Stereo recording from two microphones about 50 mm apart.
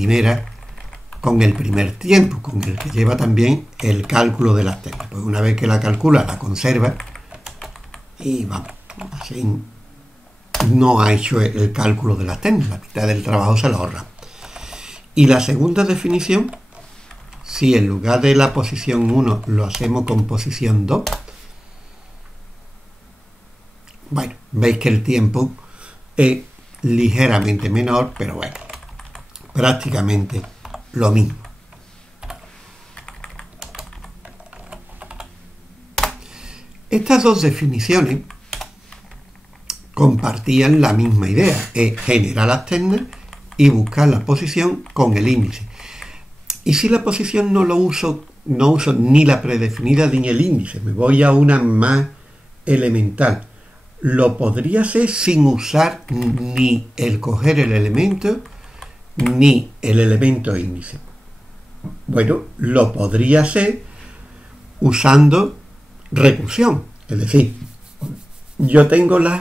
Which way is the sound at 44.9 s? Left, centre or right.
Centre.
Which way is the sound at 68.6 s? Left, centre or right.
Right.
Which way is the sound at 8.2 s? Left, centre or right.
Centre.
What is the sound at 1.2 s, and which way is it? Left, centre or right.
Speech, centre.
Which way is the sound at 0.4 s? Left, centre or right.
Centre.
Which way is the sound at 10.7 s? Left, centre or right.
Centre.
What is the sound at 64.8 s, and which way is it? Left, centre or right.
Speech, centre.